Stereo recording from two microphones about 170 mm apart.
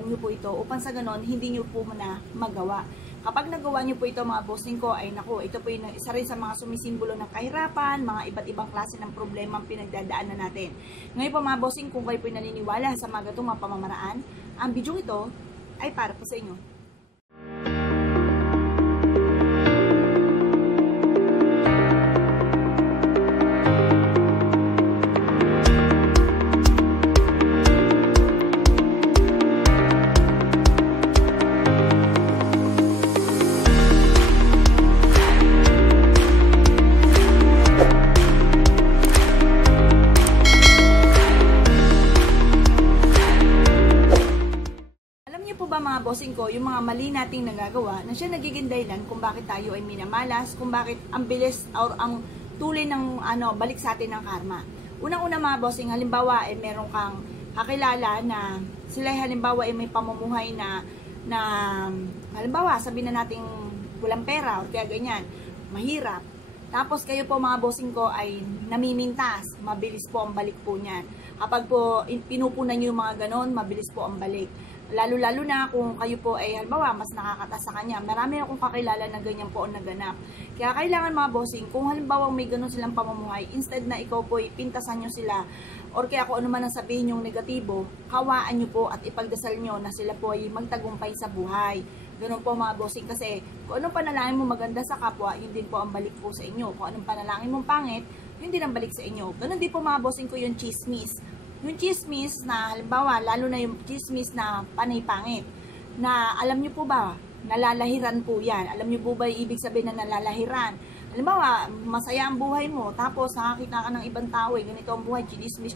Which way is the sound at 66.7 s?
10° right (ahead or behind).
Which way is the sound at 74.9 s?
10° right (ahead or behind).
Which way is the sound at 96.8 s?
10° right (ahead or behind).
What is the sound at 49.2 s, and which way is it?
A woman's voice, 10° right (ahead or behind).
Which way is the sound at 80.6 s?
10° right (ahead or behind).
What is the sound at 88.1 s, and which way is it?
A woman's voice, 10° right (ahead or behind).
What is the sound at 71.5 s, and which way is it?
A woman's voice, 10° right (ahead or behind).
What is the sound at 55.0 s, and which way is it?
A woman's voice, 5° right (ahead or behind).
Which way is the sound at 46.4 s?
10° right (ahead or behind).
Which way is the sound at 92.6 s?
10° right (ahead or behind).